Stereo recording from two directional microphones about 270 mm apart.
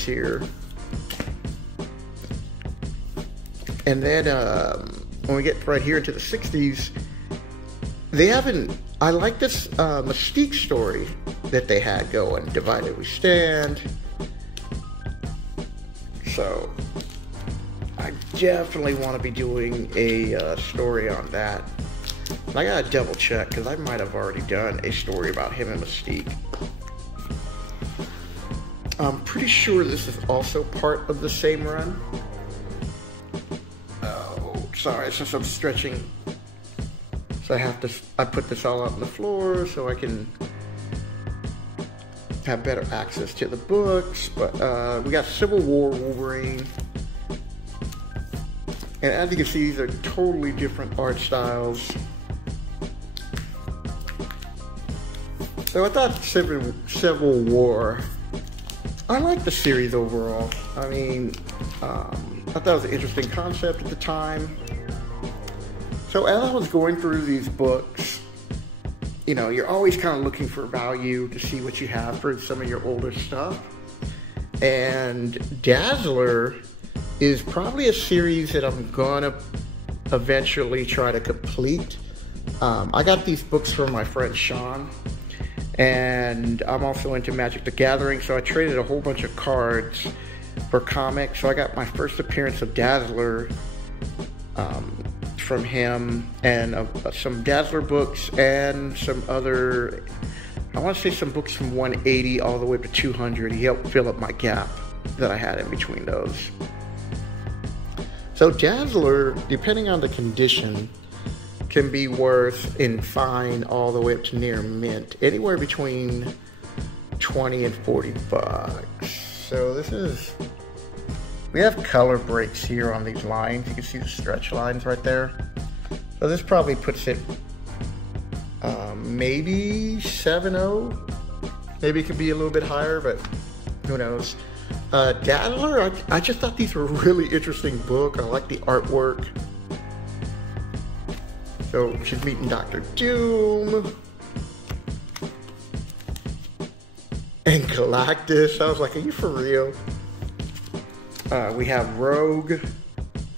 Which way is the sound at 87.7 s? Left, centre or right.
Centre.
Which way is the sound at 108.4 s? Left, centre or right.
Centre.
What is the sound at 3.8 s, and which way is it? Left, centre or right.
Speech, centre.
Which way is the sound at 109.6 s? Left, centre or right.
Centre.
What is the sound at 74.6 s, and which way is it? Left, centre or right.
Speech, centre.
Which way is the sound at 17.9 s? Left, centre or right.
Centre.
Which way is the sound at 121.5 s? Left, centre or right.
Centre.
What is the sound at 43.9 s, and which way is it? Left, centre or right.
Speech, centre.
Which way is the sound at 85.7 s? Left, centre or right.
Centre.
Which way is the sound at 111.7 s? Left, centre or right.
Centre.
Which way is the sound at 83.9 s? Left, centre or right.
Centre.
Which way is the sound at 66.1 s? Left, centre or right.
Centre.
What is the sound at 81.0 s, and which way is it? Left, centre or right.
Speech, centre.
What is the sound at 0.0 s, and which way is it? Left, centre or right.
Speech, centre.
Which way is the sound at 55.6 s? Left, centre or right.
Centre.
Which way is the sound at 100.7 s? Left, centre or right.
Centre.